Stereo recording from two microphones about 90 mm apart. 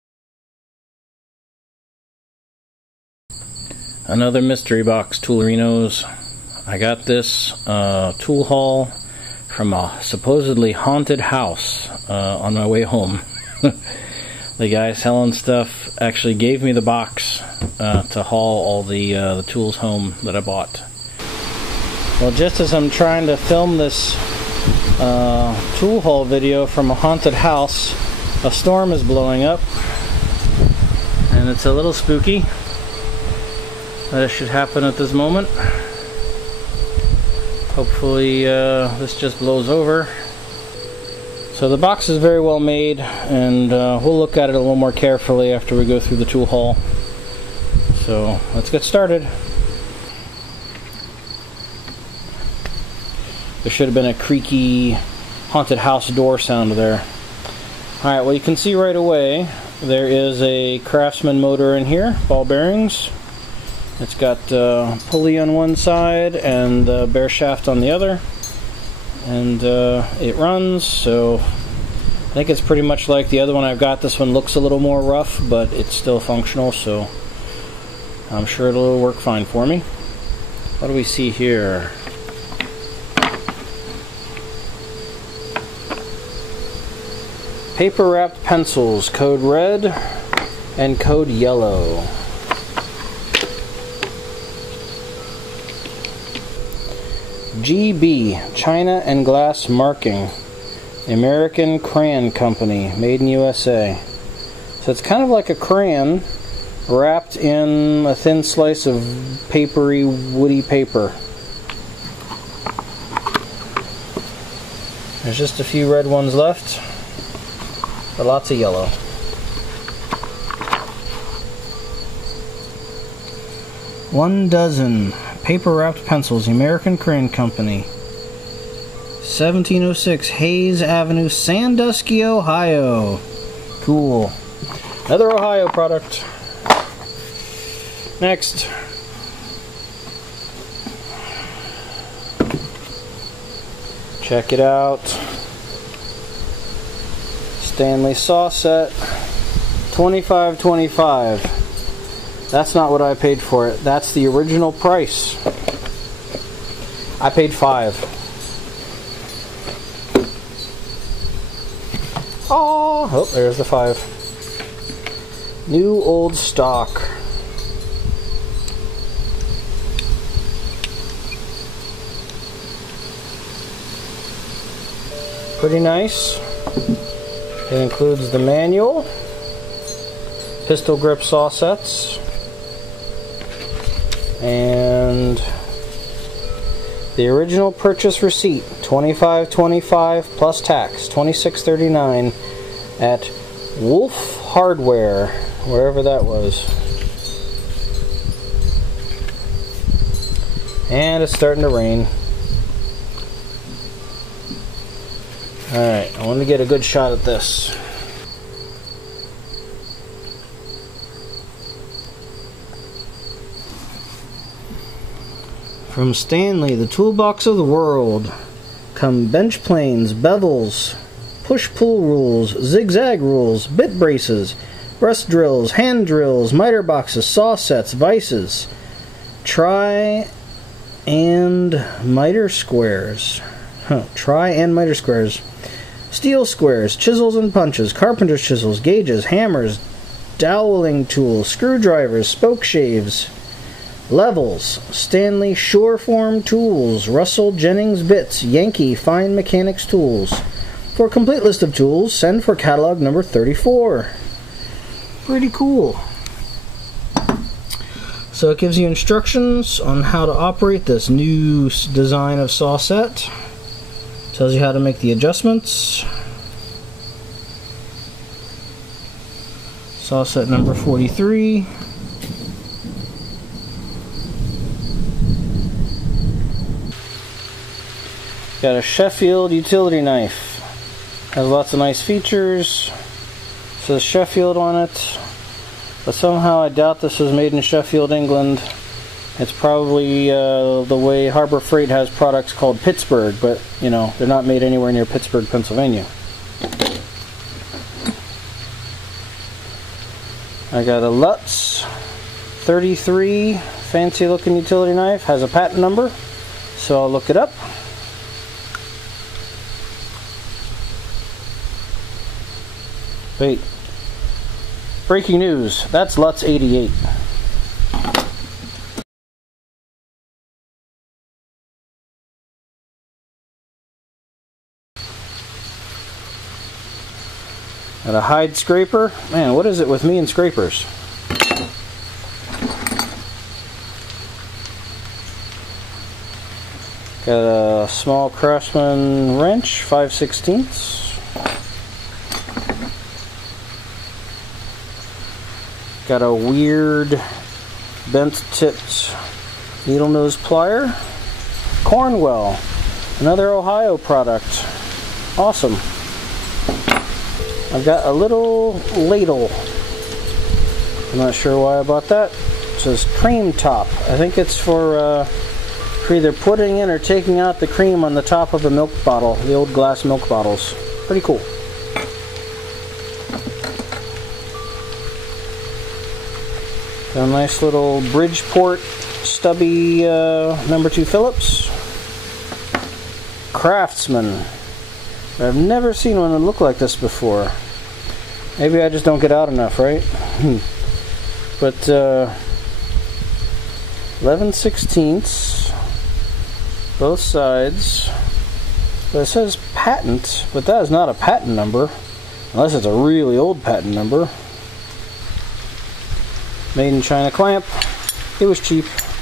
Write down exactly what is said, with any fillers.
Another mystery box Toolerinos. I got this uh, tool haul from a supposedly haunted house uh, on my way home. The guy selling stuff actually gave me the box uh, to haul all the, uh, the tools home that I bought. Well, just as I'm trying to film this uh, tool haul video from a haunted house, a storm is blowing up, and it's a little spooky that it should happen at this moment. Hopefully uh, this just blows over. So the box is very well made, and uh, we'll look at it a little more carefully after we go through the tool haul. So let's get started. There should have been a creaky haunted house door sound there. Alright, well, you can see right away there is a Craftsman motor in here, ball bearings. It's got uh, pulley on one side and uh, bare shaft on the other, and uh, it runs, so I think it's pretty much like the other one I've got. This one looks a little more rough, but it's still functional, so I'm sure it'll work fine for me. What do we see here? Paper wrapped pencils, code red and code yellow. G B, China and Glass Marking, American Crayon Company, made in U S A. So it's kind of like a crayon wrapped in a thin slice of papery, woody paper. There's just a few red ones left, but lots of yellow. One dozen paper wrapped pencils, American Crayon Company, seventeen oh six Hayes Avenue, Sandusky, Ohio. Cool. Another Ohio product. Next. Check it out. Stanley saw set, twenty-five twenty-five. That's not what I paid for it. That's the original price. I paid five. Oh, oh, there's the five. New old stock. Pretty nice. It includes the manual, pistol grip saw sets, and the original purchase receipt, twenty-five twenty-five plus tax, twenty-six thirty-nine at Wolf Hardware, wherever that was. And it's starting to rain. Alright, I want to get a good shot at this. From Stanley, the toolbox of the world, come bench planes, bevels, push-pull rules, zigzag rules, bit braces, breast drills, hand drills, miter boxes, saw sets, vices, try and miter squares, huh, try and miter squares, steel squares, chisels and punches, carpenter's chisels, gauges, hammers, doweling tools, screwdrivers, spoke shaves, levels, Stanley Sureform tools, Russell Jennings bits, Yankee fine mechanics tools. For a complete list of tools, send for catalog number thirty-four. Pretty cool. So it gives you instructions on how to operate this new design of saw set. Tells you how to make the adjustments. Saw set number forty-three. Got a Sheffield utility knife. Has lots of nice features. It says Sheffield on it. But somehow I doubt this is made in Sheffield, England. It's probably uh, the way Harbor Freight has products called Pittsburgh, but you know, they're not made anywhere near Pittsburgh, Pennsylvania. I got a Lutz thirty-three fancy looking utility knife. Has a patent number, so I'll look it up. Wait. Breaking news. That's Lutz eighty-eight. Got a Hyde scraper. Man, what is it with me and scrapers? Got a small Craftsman wrench, five sixteenths. Got a weird bent-tipped needle nose plier. Cornwell, another Ohio product. Awesome. I've got a little ladle. I'm not sure why I bought that. It says cream top. I think it's for, uh, for either putting in or taking out the cream on the top of a milk bottle, the old glass milk bottles. Pretty cool. A nice little Bridgeport stubby uh, number two Phillips. Craftsman. I've never seen one that looked like this before. Maybe I just don't get out enough, right? But uh, eleven sixteenths, both sides. But it says patent, but that is not a patent number, unless it's a really old patent number. Made in China clamp. It was cheap.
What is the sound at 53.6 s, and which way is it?
Wind chime, 20° left (ahead or behind).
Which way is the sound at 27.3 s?
50° left (ahead or behind).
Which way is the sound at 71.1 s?
35° left (ahead or behind).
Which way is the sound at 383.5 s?
30° left (ahead or behind).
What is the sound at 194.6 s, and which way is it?
Speech, 35° left (ahead or behind).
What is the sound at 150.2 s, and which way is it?
Speech, 25° left (ahead or behind).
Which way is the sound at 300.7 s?
30° left (ahead or behind).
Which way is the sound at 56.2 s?
30° left (ahead or behind).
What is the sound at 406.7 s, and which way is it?
Speech, 25° left (ahead or behind).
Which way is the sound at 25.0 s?
30° left (ahead or behind).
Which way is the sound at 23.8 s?
55° left (ahead or behind).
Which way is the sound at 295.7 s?
30° left (ahead or behind).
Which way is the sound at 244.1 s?
20° left (ahead or behind).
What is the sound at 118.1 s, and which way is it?
Speech, 25° left (ahead or behind).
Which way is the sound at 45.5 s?
20° left (ahead or behind).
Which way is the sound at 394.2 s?
30° left (ahead or behind).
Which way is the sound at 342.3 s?
40° left (ahead or behind).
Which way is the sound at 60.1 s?
65° left (ahead or behind).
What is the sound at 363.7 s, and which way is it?
Speech, 25° left (ahead or behind).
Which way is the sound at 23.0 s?
35° left (ahead or behind).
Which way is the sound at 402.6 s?
20° left (ahead or behind).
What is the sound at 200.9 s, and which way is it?
Speech, 30° left (ahead or behind).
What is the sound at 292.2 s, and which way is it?
Speech, 40° left (ahead or behind).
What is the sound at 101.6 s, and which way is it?
Speech, 20° left (ahead or behind).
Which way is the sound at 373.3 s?
45° left (ahead or behind).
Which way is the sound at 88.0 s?
35° left (ahead or behind).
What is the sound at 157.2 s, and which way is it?
Speech, 30° left (ahead or behind).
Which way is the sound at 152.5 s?
20° left (ahead or behind).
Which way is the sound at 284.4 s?
30° left (ahead or behind).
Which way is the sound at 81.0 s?
20° left (ahead or behind).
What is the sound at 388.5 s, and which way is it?
Speech, 35° left (ahead or behind).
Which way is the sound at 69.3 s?
25° left (ahead or behind).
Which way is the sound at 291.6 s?
20° left (ahead or behind).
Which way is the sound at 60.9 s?
25° left (ahead or behind).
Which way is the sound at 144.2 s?
20° left (ahead or behind).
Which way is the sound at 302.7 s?
30° left (ahead or behind).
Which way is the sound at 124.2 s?
20° left (ahead or behind).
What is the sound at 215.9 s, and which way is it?
Speech, 15° left (ahead or behind).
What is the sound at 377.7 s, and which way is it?
Speech, 30° left (ahead or behind).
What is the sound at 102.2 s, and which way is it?
Speech, 30° left (ahead or behind).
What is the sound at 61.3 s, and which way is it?
Speech, 25° left (ahead or behind).